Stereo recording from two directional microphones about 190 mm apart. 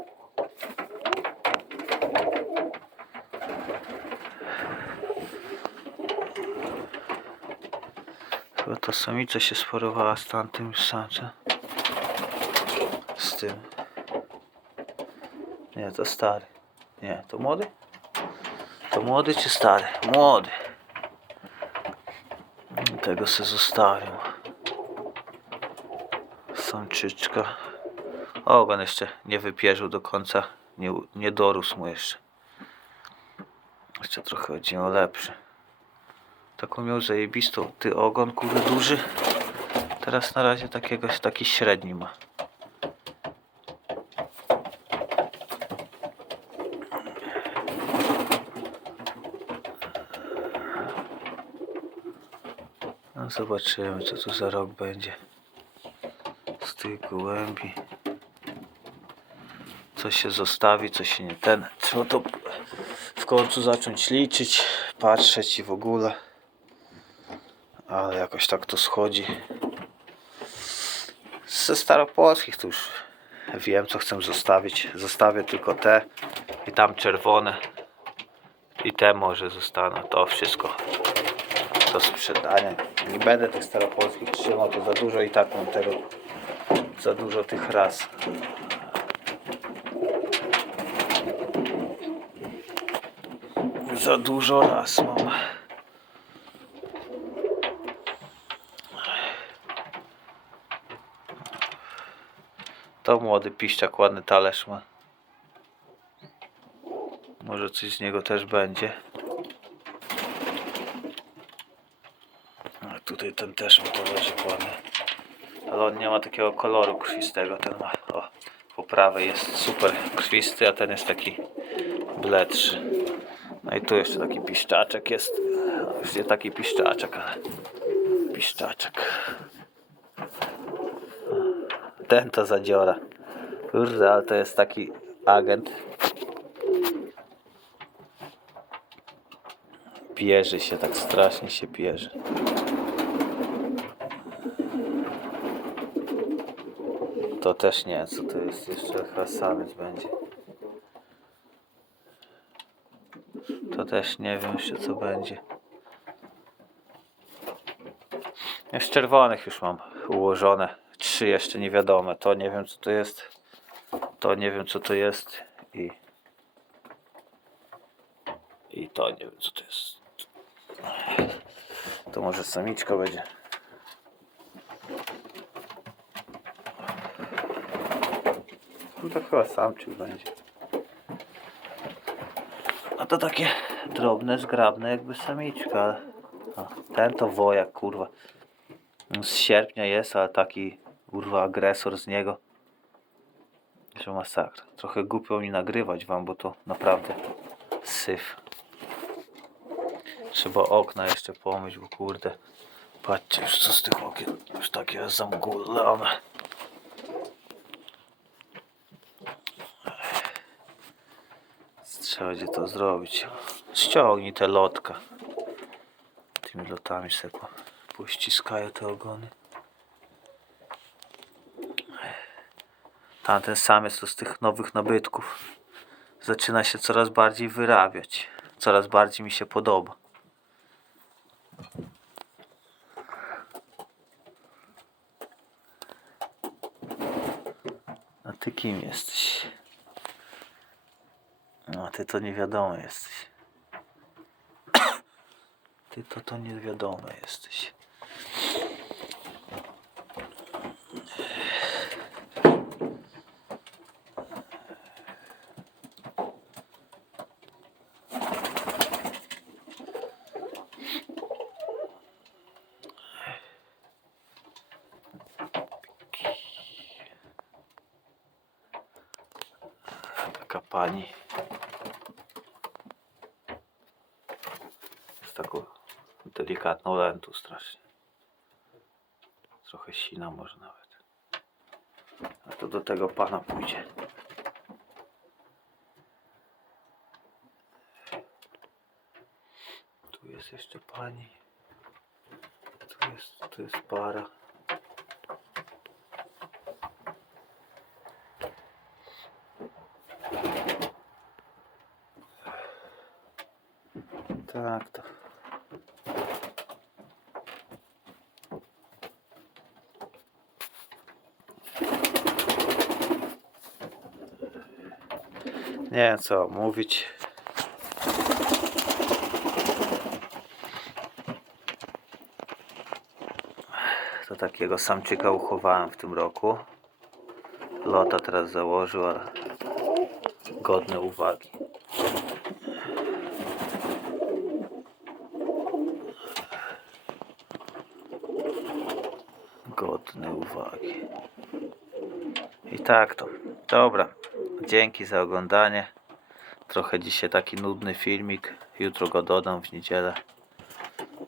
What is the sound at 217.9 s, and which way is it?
Speech, centre (ahead or behind).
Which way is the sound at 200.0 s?
10° right (ahead or behind).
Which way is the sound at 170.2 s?
35° left (ahead or behind).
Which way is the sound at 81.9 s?
10° left (ahead or behind).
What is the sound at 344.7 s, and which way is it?
Speech, 15° left (ahead or behind).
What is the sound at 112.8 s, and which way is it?
Speech, 20° left (ahead or behind).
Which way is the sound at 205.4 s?
30° left (ahead or behind).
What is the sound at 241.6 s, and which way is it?
Speech, 5° left (ahead or behind).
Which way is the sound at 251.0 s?
Centre (ahead or behind).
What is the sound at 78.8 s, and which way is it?
Speech, 5° left (ahead or behind).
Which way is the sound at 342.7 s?
15° left (ahead or behind).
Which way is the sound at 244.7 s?
Centre (ahead or behind).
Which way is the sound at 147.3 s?
30° right (ahead or behind).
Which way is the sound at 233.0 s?
5° right (ahead or behind).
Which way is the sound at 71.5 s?
Centre (ahead or behind).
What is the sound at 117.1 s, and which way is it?
Speech, 15° left (ahead or behind).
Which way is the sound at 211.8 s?
Centre (ahead or behind).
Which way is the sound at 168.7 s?
30° left (ahead or behind).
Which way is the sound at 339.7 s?
20° left (ahead or behind).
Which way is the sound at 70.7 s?
Centre (ahead or behind).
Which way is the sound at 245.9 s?
30° right (ahead or behind).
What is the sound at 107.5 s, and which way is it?
Speech, 10° left (ahead or behind).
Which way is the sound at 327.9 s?
20° left (ahead or behind).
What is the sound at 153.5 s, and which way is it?
Speech, centre (ahead or behind).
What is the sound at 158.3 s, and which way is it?
Speech, 10° left (ahead or behind).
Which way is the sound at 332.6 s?
15° left (ahead or behind).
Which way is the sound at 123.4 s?
10° left (ahead or behind).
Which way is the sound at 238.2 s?
20° left (ahead or behind).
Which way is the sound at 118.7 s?
15° left (ahead or behind).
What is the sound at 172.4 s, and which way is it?
Speech, 15° left (ahead or behind).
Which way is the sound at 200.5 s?
20° right (ahead or behind).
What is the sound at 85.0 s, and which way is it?
Speech, 10° right (ahead or behind).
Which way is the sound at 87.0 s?
5° right (ahead or behind).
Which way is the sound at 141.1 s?
35° right (ahead or behind).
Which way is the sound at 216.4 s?
10° left (ahead or behind).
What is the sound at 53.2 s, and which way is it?
Speech, 5° left (ahead or behind).